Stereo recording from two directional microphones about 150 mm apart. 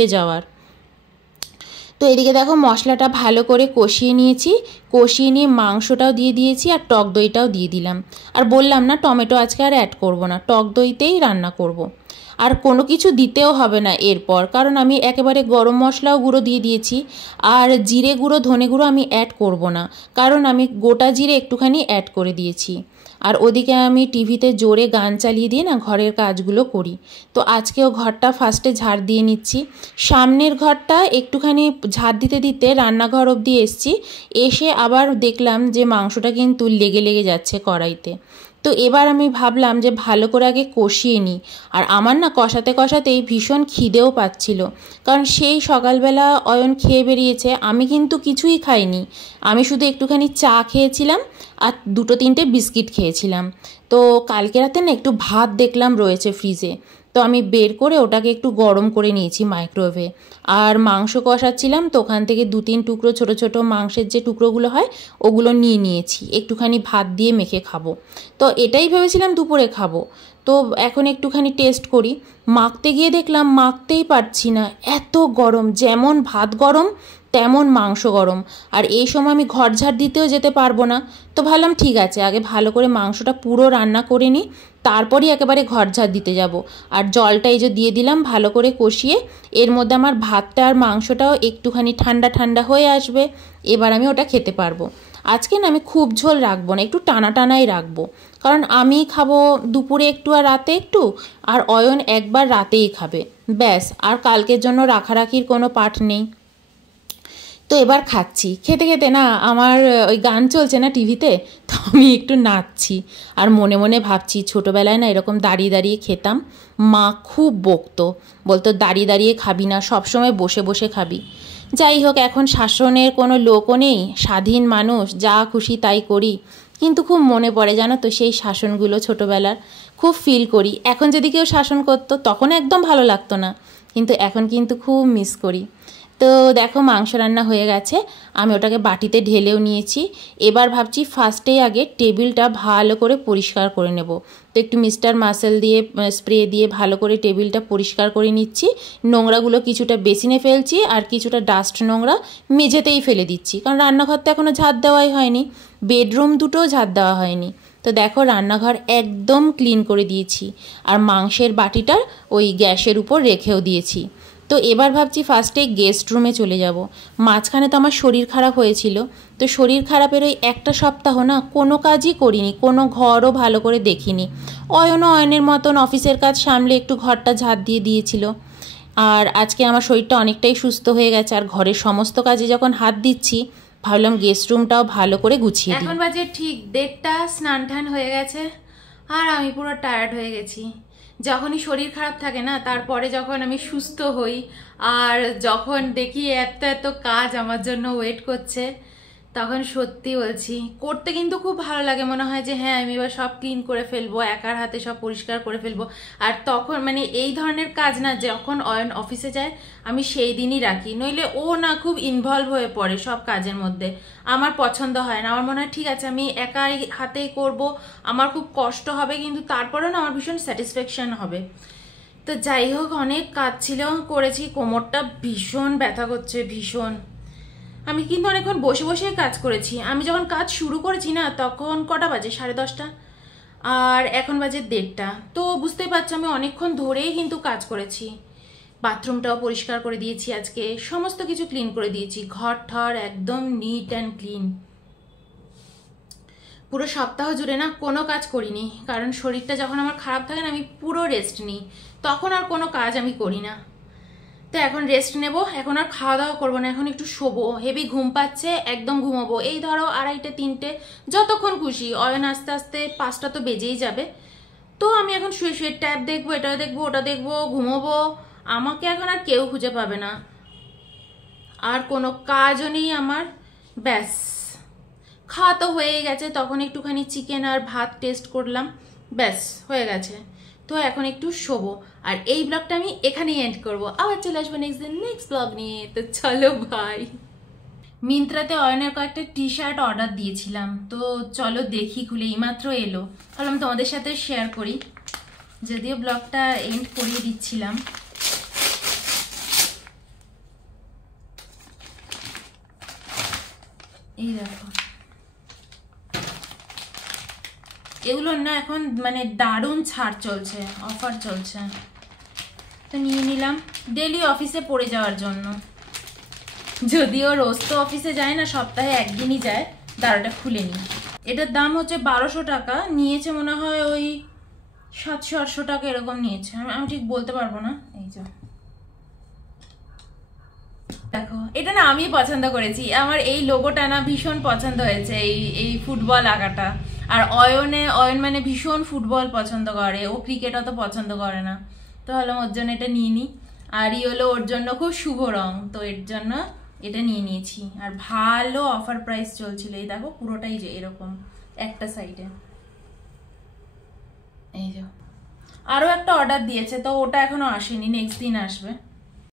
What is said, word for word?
যাওয়ার। তো এদিকে দেখো মশলাটা ভালো করে কষিয়ে নিয়েছি, কষিয়ে নিয়ে মাংসটাও দিয়ে দিয়েছি আর টক দইটাও দিয়ে দিলাম। আর বললাম না টমেটো আজকে আর অ্যাড করব না, টক দইতেই রান্না করব। আর কোনো কিছু দিতেও হবে না এরপর, কারণ আমি একেবারে গরম মশলাও গুঁড়ো দিয়ে দিয়েছি। আর জিরে গুঁড়ো ধনে গুঁড়ো আমি অ্যাড করব না, কারণ আমি গোটা জিরে একটুখানি অ্যাড করে দিয়েছি। আর ওদিকে আমি টিভিতে জোরে গান চালিয়ে দিয়ে না ঘরের কাজগুলো করি। তো আজকেও ঘরটা ফার্স্টে ঝাড় দিয়ে নিচ্ছি। সামনের ঘরটা একটুখানি ঝাড় দিতে দিতে রান্নাঘর অবধি এসছি, এসে আবার দেখলাম যে মাংসটা কিন্তু লেগে লেগে যাচ্ছে কড়াইতে। তো এবার আমি ভাবলাম যে ভালো করে আগে কষিয়ে নিই। আর আমার না কষাতে কষাতেই ভীষণ খিদেও পাচ্ছিল, কারণ সেই সকালবেলা অয়ন খেয়ে বেরিয়েছে, আমি কিন্তু কিছুই খাইনি। আমি শুধু একটুখানি চা খেয়েছিলাম আর দুটো তিনটে বিস্কিট খেয়েছিলাম। তো কালকে রাতে না একটু ভাত দেখলাম রয়েছে ফ্রিজে, তো আমি বের করে ওটাকে একটু গরম করে নিয়েছি মাইক্রোওয়েভে। আর মাংস কষাচ্ছিলাম, তো ওখান থেকে দু তিন টুকরো ছোট ছোট মাংসের যে টুকরোগুলো হয় ওগুলো নিয়ে নিয়েছি, একটুখানি ভাত দিয়ে মেখে খাবো। তো এটাই ভেবেছিলাম দুপুরে খাবো। তো এখন একটুখানি টেস্ট করি, মাখতে গিয়ে দেখলাম মাখতেই পারছি না, এত গরম, যেমন ভাত গরম তেমন মাংস গরম। আর এই সময় আমি ঘর ঝাড় দিতেও যেতে পারবো না, তো ভাবলাম ঠিক আছে আগে ভালো করে মাংসটা পুরো রান্না করে নিই, তারপরই একেবারে ঘর ঝাড় দিতে যাব। আর জলটা এই যে দিয়ে দিলাম ভালো করে কষিয়ে, এর মধ্যে আমার ভাতটা আর মাংসটাও একটুখানি ঠান্ডা ঠান্ডা হয়ে আসবে, এবার আমি ওটা খেতে পারবো। আজকে না আমি খুব ঝোল রাখবো না, একটু টানা টানাই রাখবো, কারণ আমি খাবো দুপুরে একটু আর রাতে একটু, আর অয়ন একবার রাতেই খাবে, ব্যাস। আর কালকের জন্য রাখারাখির কোনো পাঠ নেই। তো এবার খাচ্ছি, খেতে খেতে না আমার ওই গান চলছে না টিভিতে, তো আমি একটু নাচছি আর মনে মনে ভাবছি ছোটোবেলায় না এরকম দাঁড়িয়ে দাঁড়িয়ে খেতাম, মা খুব বকতো, বলতো দাঁড়িয়ে দাঁড়িয়ে খাবি না, সবসময় বসে বসে খাবি। যাই হোক, এখন শাসনের কোনো লোকও নেই, স্বাধীন মানুষ, যা খুশি তাই করি। কিন্তু খুব মনে পড়ে জানো তো সেই শাসনগুলো, ছোটোবেলার খুব ফিল করি। এখন যদি কেউ শাসন করতো তখন একদম ভালো লাগতো না, কিন্তু এখন কিন্তু খুব মিস করি। তো দেখো মাংস রান্না হয়ে গেছে, আমি ওটাকে বাটিতে ঢেলেও নিয়েছি। এবার ভাবছি ফার্স্টেই আগে টেবিলটা ভালো করে পরিষ্কার করে নেব। তো একটু মিস্টার মাসেল দিয়ে স্প্রে দিয়ে ভালো করে টেবিলটা পরিষ্কার করে নিচ্ছি। নোংরাগুলো কিছুটা বেসিনে ফেলছি আর কিছুটা ডাস্ট নোংরা মেঝেতেই ফেলে দিচ্ছি, কারণ রান্নাঘর তো এখনও ঝাড় দেওয়াই হয়নি, বেডরুম দুটোও ঝাড় দেওয়া হয়নি। তো দেখো রান্নাঘর একদম ক্লিন করে দিয়েছি, আর মাংসের বাটিটা ওই গ্যাসের উপর রেখেও দিয়েছি। তো এবার ভাবছি ফার্স্টে গেস্ট রুমে চলে যাব। মাঝখানে তো আমার শরীর খারাপ হয়েছিল, তো শরীর খারাপের ওই একটা সপ্তাহ না কোনো কাজই করিনি, কোনো ঘরও ভালো করে দেখিনি। অয়নও অয়নের মতন অফিসের কাজ সামলে একটু ঘরটা ঝাড় দিয়ে দিয়েছিল। আর আজকে আমার শরীরটা অনেকটাই সুস্থ হয়ে গেছে, আর ঘরের সমস্ত কাজে যখন হাত দিচ্ছি ভাবলাম গেস্ট রুমটাও ভালো করে গুছিয়ে দিই। এখন বাজে ঠিক দেড়টা, স্নান টান হয়ে গেছে আর আমি পুরো টায়ার্ড হয়ে গেছি। যখনই শরীর খারাপ থাকে না, তারপরে যখন আমি সুস্থ হই আর যখন দেখি এত এত কাজ আমার জন্য ওয়েট করছে, তখন সত্যি বলছি করতে কিন্তু খুব ভালো লাগে। মনে হয় যে হ্যাঁ আমি এবার সব ক্লিন করে ফেলবো, একার হাতে সব পরিষ্কার করে ফেলবো। আর তখন মানে এই ধরনের কাজ না যখন অয়ন অফিসে যায় আমি সেই দিনই রাখি, নইলে ও না খুব ইনভলভ হয়ে পড়ে সব কাজের মধ্যে। আমার পছন্দ হয় না, আমার মনে হয় ঠিক আছে আমি একাই হাতে করব, আমার খুব কষ্ট হবে কিন্তু তারপরেও না আমার ভীষণ স্যাটিসফ্যাকশন হবে। তো যাই হোক, অনেক কাজ ছিল, করেছি। কোমরটা ভীষণ ব্যথা করছে, ভীষণ। আমি কিন্তু অনেকক্ষণ বসে বসে কাজ করেছি। আমি যখন কাজ শুরু করেছি না তখন কটা বাজে, সাড়ে দশটা, আর এখন বাজে দেড়টা। তো বুঝতেই পারছো আমি অনেকক্ষণ ধরেই কিন্তু কাজ করেছি। বাথরুমটাও পরিষ্কার করে দিয়েছি আজকে, সমস্ত কিছু ক্লিন করে দিয়েছি, ঘর ঠর একদম নিট অ্যান্ড ক্লিন। পুরো সপ্তাহ জুড়ে না কোনো কাজ করিনি, কারণ শরীরটা যখন আমার খারাপ থাকে না আমি পুরো রেস্ট নিই, তখন আর কোনো কাজ আমি করি না। তো এখন রেস্ট নেব, এখন আর খাওয়া দাওয়া করবো না, এখন একটু শোবো। হেভি ঘুম পাচ্ছে, একদম ঘুমাবো। এই ধরো আড়াইটে তিনটে যতক্ষণ খুশি, অয়ন আস্তে আস্তে পাঁচটা তো বেজেই যাবে। তো আমি এখন শুয়ে শুয়ে ট্যাব দেখবো, এটা দেখবো, ওটা দেখবো, ঘুমোবো। আমাকে এখন আর কেউ খুঁজে পাবে না, আর কোনো কাজও নেই আমার। ব্যাস খাওয়া তো হয়ে গেছে, তখন একটুখানি চিকেন আর ভাত টেস্ট করলাম, ব্যাস হয়ে গেছে। তো এখন একটু শোবো, আর এই ব্লগটা আমি এখানেই এন্ড করবো। আবার চলে আসবো নেক্সট দিন নেক্সট ব্লগ নিয়ে। তো চলো ভাই, মিন্ত্রাতে অয়নের কয়েকটা টি শার্ট অর্ডার দিয়েছিলাম, তো চলো দেখি খুলে। এইমাত্র এলো, ভাবলাম তোমাদের সাথে শেয়ার করি, যদিও ব্লগটা এন্ড করিয়ে দিচ্ছিলাম। এই দেখো, এগুলোর না এখন মানে দারুণ ছাড় চলছে, অফার চলছে, তো নিয়ে নিলাম ডেলি অফিসে পরে যাওয়ার জন্য। যদিও রোজ তো অফিসে যায় না, সপ্তাহে একদিনই যায়। দাঁড়াটা খুলে নিই। এটার দাম হচ্ছে বারোশো টাকা, নিয়েছে মনে হয় ওই সাতশো আটশো টাকা এরকম নিয়েছে, আমি ঠিক বলতে পারবো না। এই যে দেখো, এটা না আমি পছন্দ করেছি, আমার এই লোগোটা না ভীষণ পছন্দ হয়েছে, এই এই ফুটবল আঁকাটা। আর অয়নে অয়ন মানে ভীষণ ফুটবল পছন্দ করে, ও ক্রিকেট অত পছন্দ করে না, তো ভাবলাম ওর জন্য এটা নিয়ে নিই। আর ই হলো ওর জন্য খুব শুভ রং, তো এর জন্য এটা নিয়ে নিয়েছি। আর ভালো অফার প্রাইস চলছিল, এই দেখো পুরোটাই যে এরকম একটা সাইডে। এই যে আরও একটা অর্ডার দিয়েছে, তো ওটা এখনো আসেনি, নেক্সট দিন আসবে।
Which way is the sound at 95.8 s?
25° right (ahead or behind).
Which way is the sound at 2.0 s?
30° right (ahead or behind).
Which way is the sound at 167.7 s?
40° right (ahead or behind).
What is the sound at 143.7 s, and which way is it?
Speech, 30° right (ahead or behind).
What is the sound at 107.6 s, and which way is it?
A woman's voice, 30° right (ahead or behind).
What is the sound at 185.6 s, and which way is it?
A woman's voice, 10° left (ahead or behind).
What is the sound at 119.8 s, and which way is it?
Speech, 25° right (ahead or behind).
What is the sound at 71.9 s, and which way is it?
A woman's voice, 25° right (ahead or behind).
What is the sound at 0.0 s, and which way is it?
Speech, 35° right (ahead or behind).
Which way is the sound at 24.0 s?
30° right (ahead or behind).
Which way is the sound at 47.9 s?
30° right (ahead or behind).